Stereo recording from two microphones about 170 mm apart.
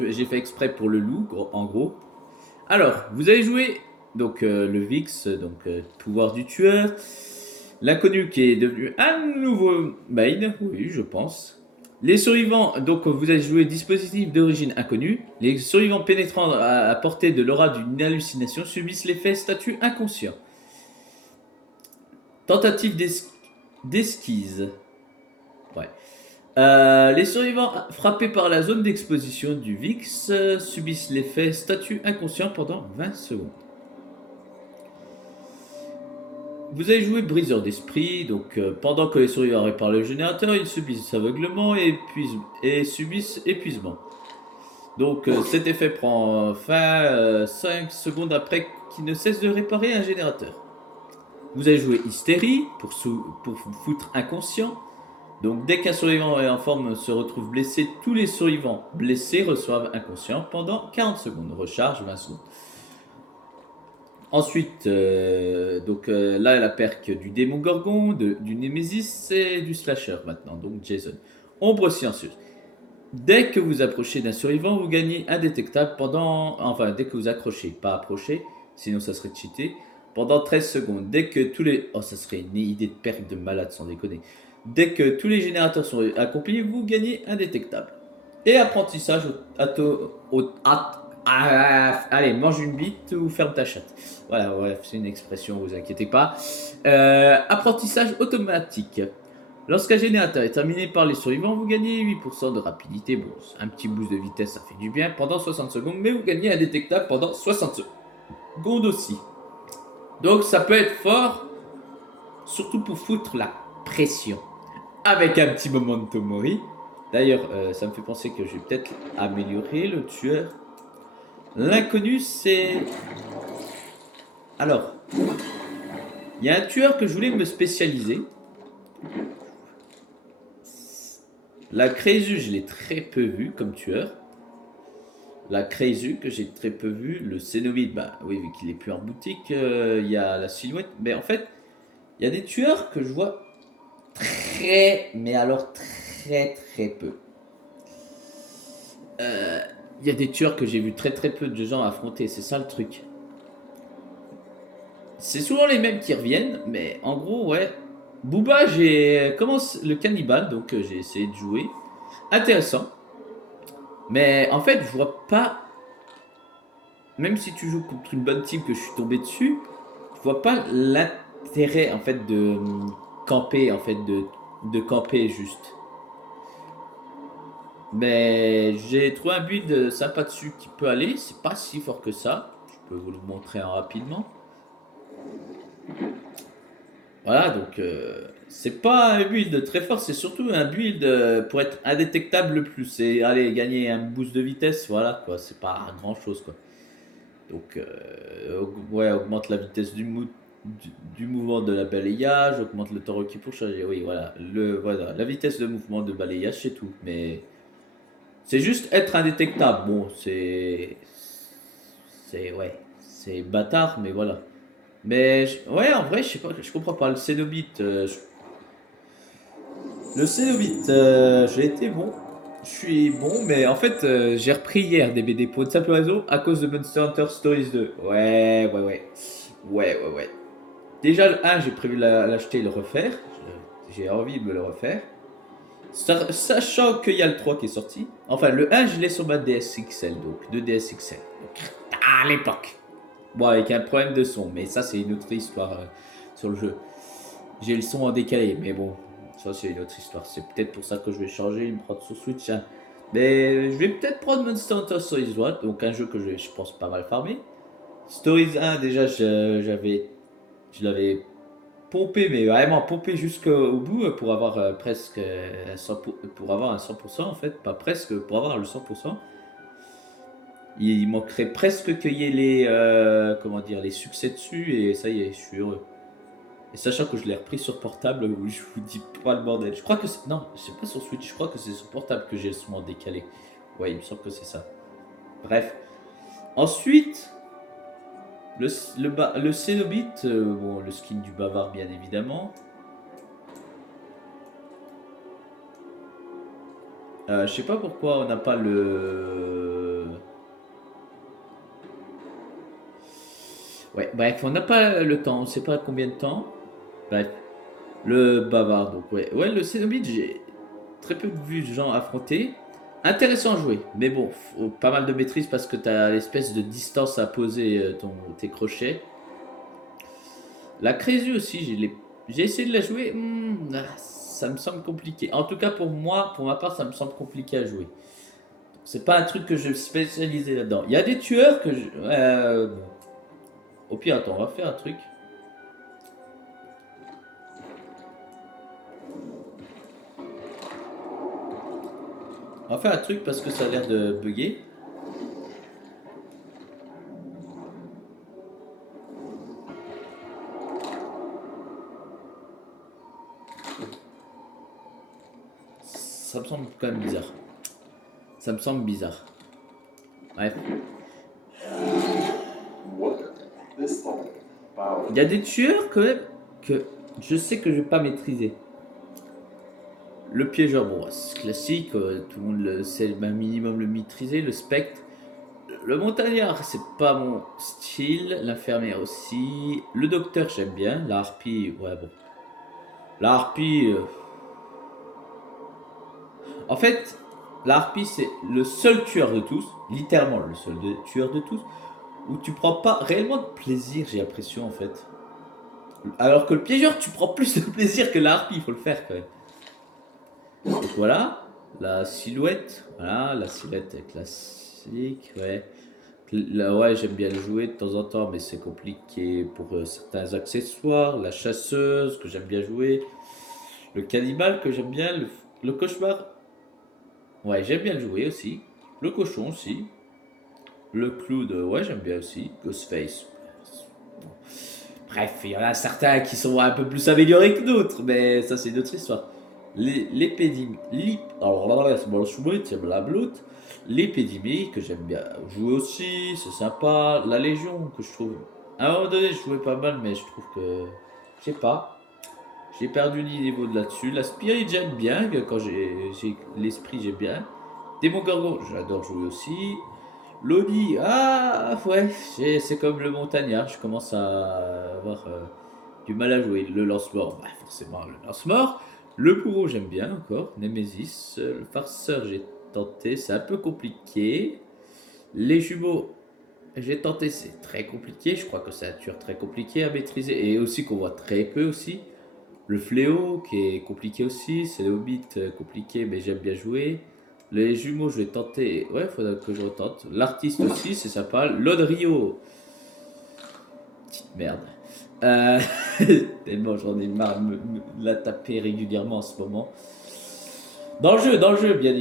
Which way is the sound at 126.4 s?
55° right (ahead or behind).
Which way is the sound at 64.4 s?
50° right (ahead or behind).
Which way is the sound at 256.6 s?
75° right (ahead or behind).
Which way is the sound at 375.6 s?
50° right (ahead or behind).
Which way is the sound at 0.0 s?
60° right (ahead or behind).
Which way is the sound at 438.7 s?
50° right (ahead or behind).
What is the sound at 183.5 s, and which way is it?
Speech, 55° right (ahead or behind).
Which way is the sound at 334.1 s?
50° right (ahead or behind).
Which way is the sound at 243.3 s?
55° right (ahead or behind).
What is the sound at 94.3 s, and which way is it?
Speech, 50° right (ahead or behind).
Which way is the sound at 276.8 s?
50° right (ahead or behind).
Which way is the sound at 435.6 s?
55° right (ahead or behind).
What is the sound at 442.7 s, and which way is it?
Speech, 45° right (ahead or behind).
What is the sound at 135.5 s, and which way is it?
Speech, 50° right (ahead or behind).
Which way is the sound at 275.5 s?
60° right (ahead or behind).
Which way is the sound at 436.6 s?
55° right (ahead or behind).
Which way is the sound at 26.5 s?
50° right (ahead or behind).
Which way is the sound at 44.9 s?
55° right (ahead or behind).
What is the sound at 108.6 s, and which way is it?
Speech, 50° right (ahead or behind).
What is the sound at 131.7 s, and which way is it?
Speech, 55° right (ahead or behind).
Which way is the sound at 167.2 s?
50° right (ahead or behind).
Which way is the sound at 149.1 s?
50° right (ahead or behind).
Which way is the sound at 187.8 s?
55° right (ahead or behind).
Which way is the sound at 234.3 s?
55° right (ahead or behind).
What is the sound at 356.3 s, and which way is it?
Speech, 55° right (ahead or behind).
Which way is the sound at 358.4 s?
55° right (ahead or behind).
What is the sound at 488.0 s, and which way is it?
Speech, 45° right (ahead or behind).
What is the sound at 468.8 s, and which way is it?
Speech, 50° right (ahead or behind).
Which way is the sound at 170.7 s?
45° right (ahead or behind).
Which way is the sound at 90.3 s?
65° right (ahead or behind).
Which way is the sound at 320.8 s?
50° right (ahead or behind).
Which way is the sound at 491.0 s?
45° right (ahead or behind).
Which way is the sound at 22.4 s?
50° right (ahead or behind).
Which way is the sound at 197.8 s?
60° right (ahead or behind).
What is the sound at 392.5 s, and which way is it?
Speech, 45° right (ahead or behind).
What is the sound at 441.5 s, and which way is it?
Mantra, 55° right (ahead or behind).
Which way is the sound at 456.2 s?
50° right (ahead or behind).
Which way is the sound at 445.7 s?
50° right (ahead or behind).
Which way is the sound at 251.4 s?
60° right (ahead or behind).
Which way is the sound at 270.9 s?
50° right (ahead or behind).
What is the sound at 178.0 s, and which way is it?
Speech, 50° right (ahead or behind).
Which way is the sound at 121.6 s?
50° right (ahead or behind).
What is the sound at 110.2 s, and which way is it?
Speech, 50° right (ahead or behind).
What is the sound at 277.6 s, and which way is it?
Speech, 60° right (ahead or behind).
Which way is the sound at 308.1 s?
55° right (ahead or behind).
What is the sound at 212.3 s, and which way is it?
Speech, 60° right (ahead or behind).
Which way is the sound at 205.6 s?
65° right (ahead or behind).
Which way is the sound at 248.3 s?
45° right (ahead or behind).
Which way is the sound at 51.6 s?
50° right (ahead or behind).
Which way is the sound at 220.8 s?
45° right (ahead or behind).